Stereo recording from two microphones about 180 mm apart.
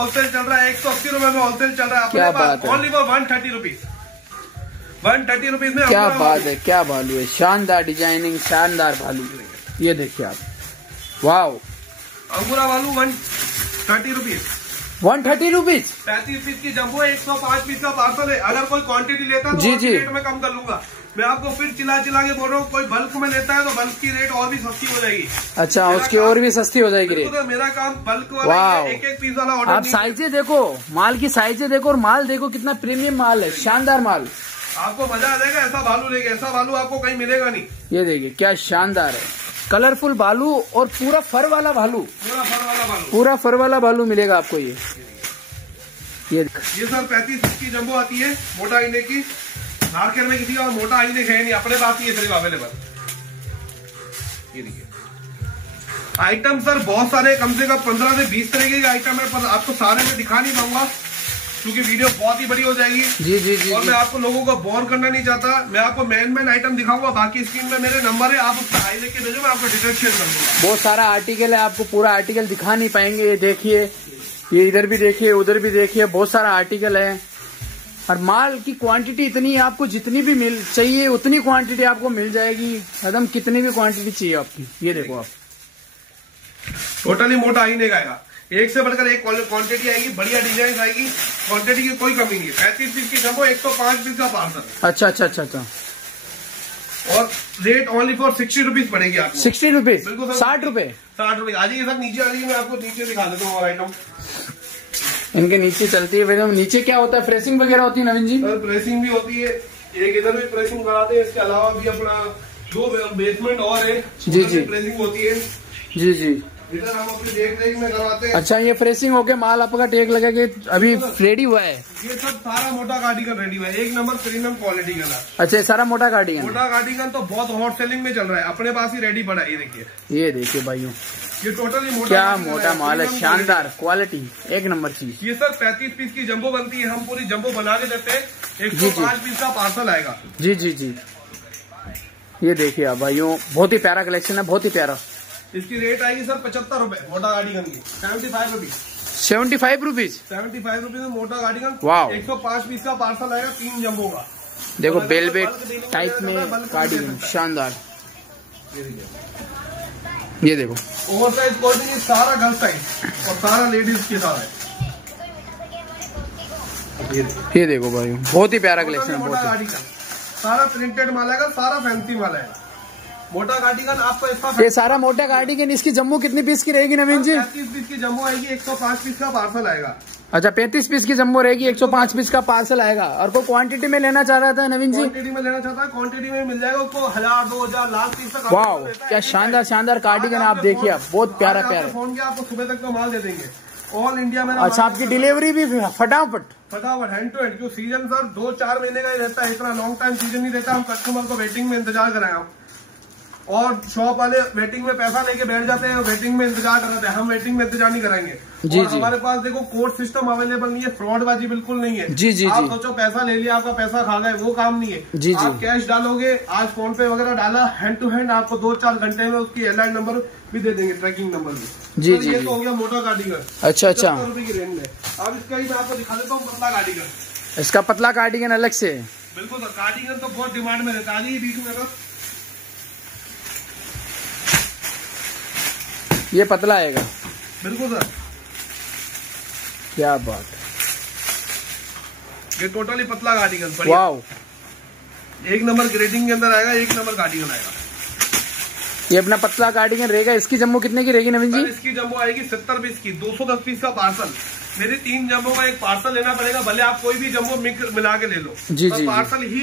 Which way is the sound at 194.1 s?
15° left (ahead or behind).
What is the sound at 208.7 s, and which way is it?
A man's voice, 25° left (ahead or behind).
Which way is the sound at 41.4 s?
35° left (ahead or behind).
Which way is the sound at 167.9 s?
15° left (ahead or behind).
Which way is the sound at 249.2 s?
15° left (ahead or behind).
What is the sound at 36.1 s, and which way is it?
A man's voice, 10° left (ahead or behind).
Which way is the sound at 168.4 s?
5° left (ahead or behind).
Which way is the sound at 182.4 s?
20° left (ahead or behind).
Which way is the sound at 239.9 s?
15° left (ahead or behind).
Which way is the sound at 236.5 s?
30° left (ahead or behind).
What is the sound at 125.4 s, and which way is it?
Speech, 10° left (ahead or behind).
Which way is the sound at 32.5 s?
30° left (ahead or behind).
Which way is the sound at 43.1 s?
25° left (ahead or behind).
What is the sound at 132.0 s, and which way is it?
Speech, 10° left (ahead or behind).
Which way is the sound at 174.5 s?
15° left (ahead or behind).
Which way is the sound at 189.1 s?
30° left (ahead or behind).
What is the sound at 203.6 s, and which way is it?
A man's voice, 15° left (ahead or behind).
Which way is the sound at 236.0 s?
15° left (ahead or behind).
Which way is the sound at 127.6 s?
15° left (ahead or behind).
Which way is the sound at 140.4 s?
25° left (ahead or behind).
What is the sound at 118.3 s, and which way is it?
Speech, 25° left (ahead or behind).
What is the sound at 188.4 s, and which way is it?
Speech, 25° left (ahead or behind).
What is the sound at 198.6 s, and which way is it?
A man's voice, 20° left (ahead or behind).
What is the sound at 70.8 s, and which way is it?
Speech, 30° left (ahead or behind).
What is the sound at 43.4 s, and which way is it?
A man's voice, 15° left (ahead or behind).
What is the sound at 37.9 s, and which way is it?
Speech, 25° left (ahead or behind).